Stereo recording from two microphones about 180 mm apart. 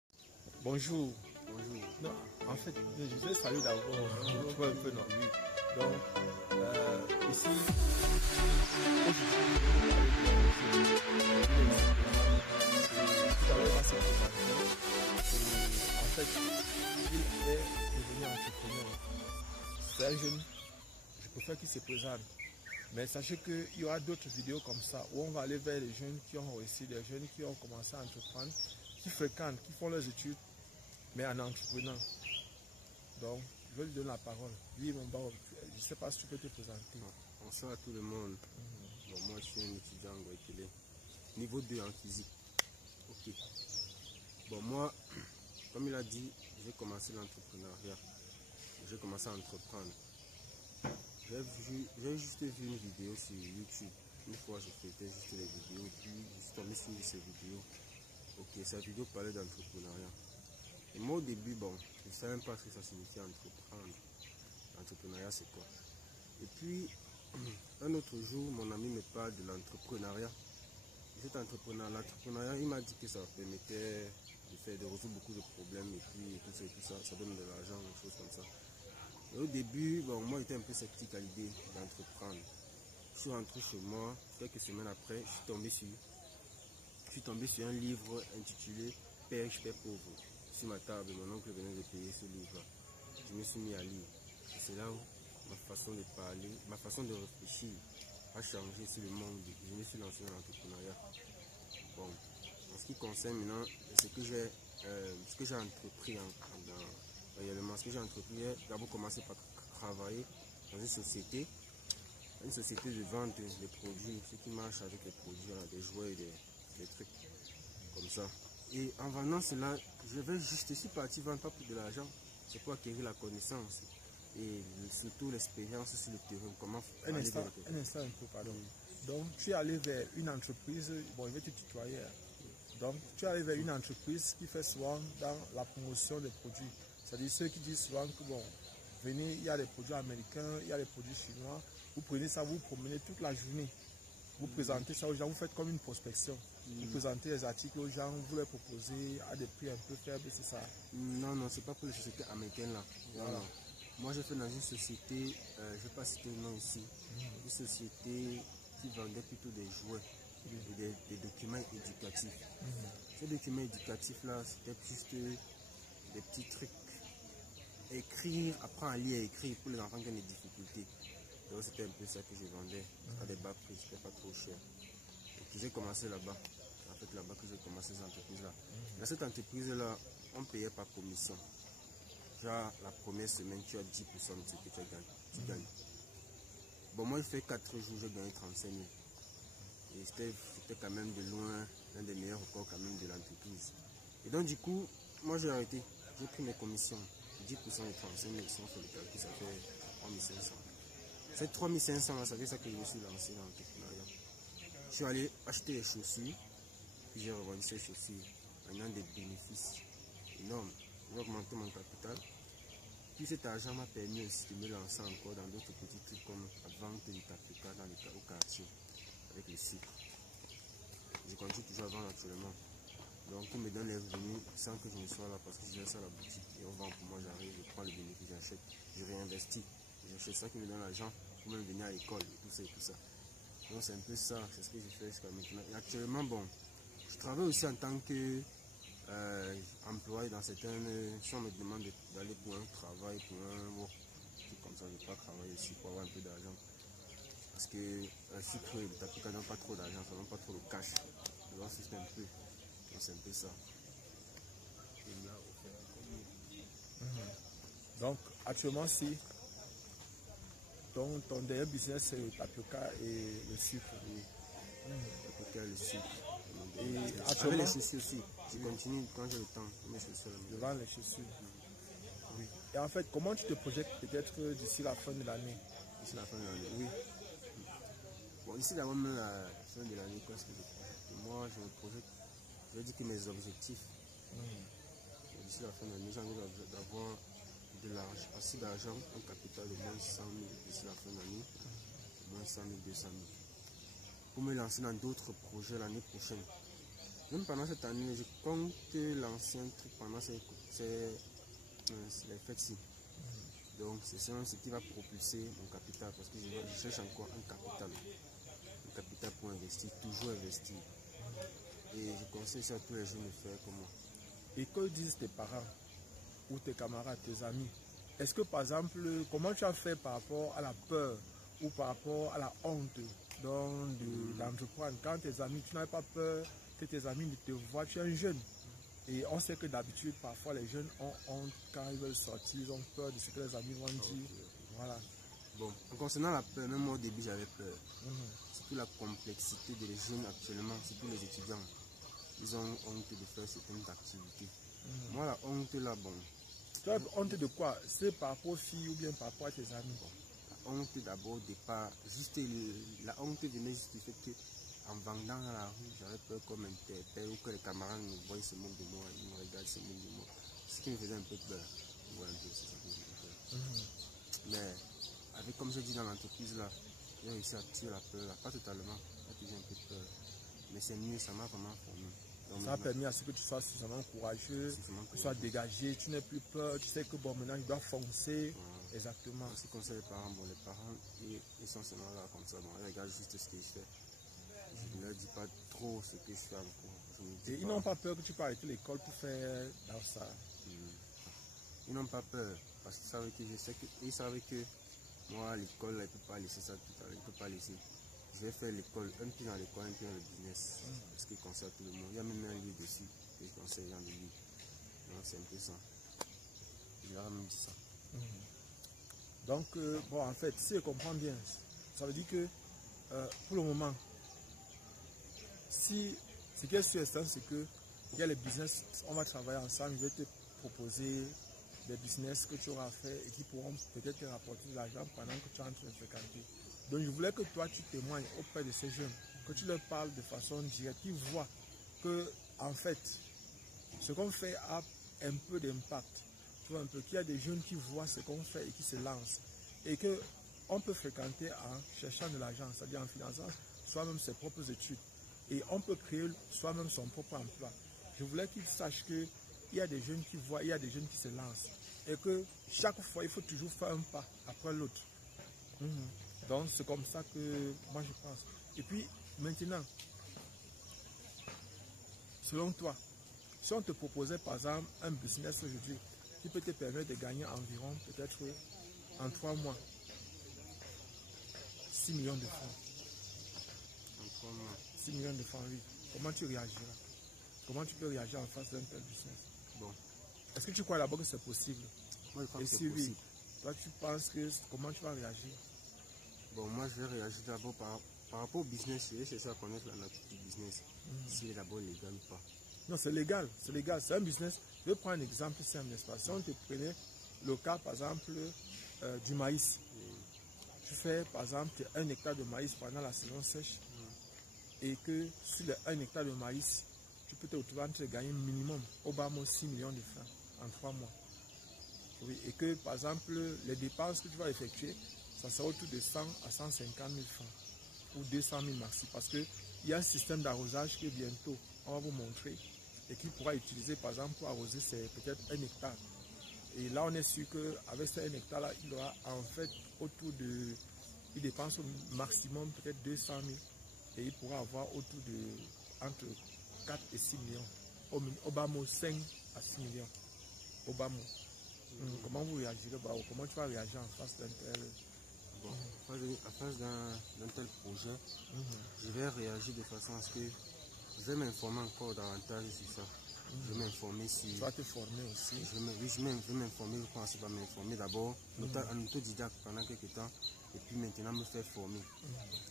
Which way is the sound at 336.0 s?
15° right (ahead or behind).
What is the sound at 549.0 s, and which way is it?
Speech, 10° right (ahead or behind).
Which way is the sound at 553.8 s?
15° right (ahead or behind).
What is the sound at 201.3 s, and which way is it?
Speech, 15° right (ahead or behind).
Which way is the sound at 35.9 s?
10° left (ahead or behind).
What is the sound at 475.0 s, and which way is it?
Speech, 15° left (ahead or behind).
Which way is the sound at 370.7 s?
15° right (ahead or behind).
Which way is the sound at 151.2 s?
15° right (ahead or behind).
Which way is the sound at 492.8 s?
15° left (ahead or behind).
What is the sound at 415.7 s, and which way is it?
A man's voice, 10° left (ahead or behind).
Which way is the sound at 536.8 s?
10° left (ahead or behind).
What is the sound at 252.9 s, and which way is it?
Speech, 20° right (ahead or behind).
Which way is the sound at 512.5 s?
15° left (ahead or behind).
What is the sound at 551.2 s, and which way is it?
Speech, 15° right (ahead or behind).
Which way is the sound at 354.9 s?
10° right (ahead or behind).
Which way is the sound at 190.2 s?
15° right (ahead or behind).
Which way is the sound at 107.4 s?
15° right (ahead or behind).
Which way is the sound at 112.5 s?
15° right (ahead or behind).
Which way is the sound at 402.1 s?
15° right (ahead or behind).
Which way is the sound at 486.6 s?
15° right (ahead or behind).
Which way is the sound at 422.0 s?
15° left (ahead or behind).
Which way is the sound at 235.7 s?
15° right (ahead or behind).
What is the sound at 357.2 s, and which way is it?
Speech, 15° right (ahead or behind).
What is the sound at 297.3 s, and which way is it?
Speech, 15° right (ahead or behind).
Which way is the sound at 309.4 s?
20° right (ahead or behind).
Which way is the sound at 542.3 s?
15° left (ahead or behind).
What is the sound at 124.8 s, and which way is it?
Speech, 15° right (ahead or behind).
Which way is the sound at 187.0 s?
15° right (ahead or behind).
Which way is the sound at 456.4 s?
10° left (ahead or behind).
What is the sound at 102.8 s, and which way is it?
Speech, 15° right (ahead or behind).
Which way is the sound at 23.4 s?
5° left (ahead or behind).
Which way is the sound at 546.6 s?
15° right (ahead or behind).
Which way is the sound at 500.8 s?
10° left (ahead or behind).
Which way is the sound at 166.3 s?
15° right (ahead or behind).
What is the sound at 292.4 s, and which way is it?
Speech, 20° right (ahead or behind).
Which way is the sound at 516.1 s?
10° left (ahead or behind).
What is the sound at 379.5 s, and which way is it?
Speech, 15° right (ahead or behind).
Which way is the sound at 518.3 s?
10° left (ahead or behind).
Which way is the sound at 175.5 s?
15° right (ahead or behind).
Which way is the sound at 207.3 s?
10° right (ahead or behind).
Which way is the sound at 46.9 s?
15° right (ahead or behind).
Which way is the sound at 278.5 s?
20° right (ahead or behind).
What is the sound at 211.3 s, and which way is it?
Speech, 10° right (ahead or behind).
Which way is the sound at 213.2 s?
15° right (ahead or behind).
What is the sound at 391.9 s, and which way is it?
Speech, 15° right (ahead or behind).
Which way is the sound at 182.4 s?
15° right (ahead or behind).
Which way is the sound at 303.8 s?
15° right (ahead or behind).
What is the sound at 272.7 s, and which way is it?
Speech, 15° left (ahead or behind).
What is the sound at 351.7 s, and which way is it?
Cricket, 15° right (ahead or behind).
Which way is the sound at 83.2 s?
10° right (ahead or behind).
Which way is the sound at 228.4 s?
15° right (ahead or behind).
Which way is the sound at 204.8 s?
15° right (ahead or behind).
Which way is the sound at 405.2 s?
15° right (ahead or behind).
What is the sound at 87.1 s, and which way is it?
Speech, 10° right (ahead or behind).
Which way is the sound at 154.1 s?
15° right (ahead or behind).